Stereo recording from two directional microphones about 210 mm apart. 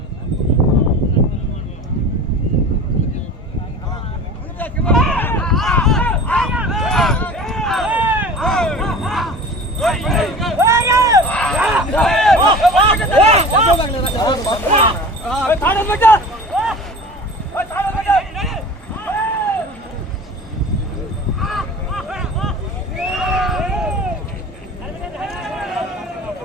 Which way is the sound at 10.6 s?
15° right (ahead or behind).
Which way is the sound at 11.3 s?
5° left (ahead or behind).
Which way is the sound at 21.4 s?
Centre (ahead or behind).